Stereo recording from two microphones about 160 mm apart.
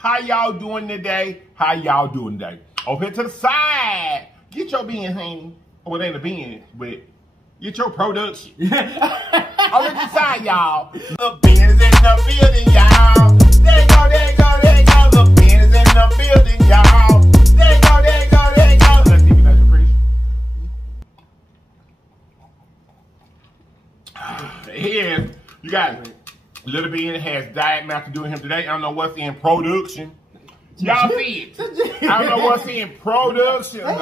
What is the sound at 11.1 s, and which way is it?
Speech, 5° left (ahead or behind).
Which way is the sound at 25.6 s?
10° left (ahead or behind).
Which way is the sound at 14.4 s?
10° left (ahead or behind).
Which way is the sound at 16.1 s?
Centre (ahead or behind).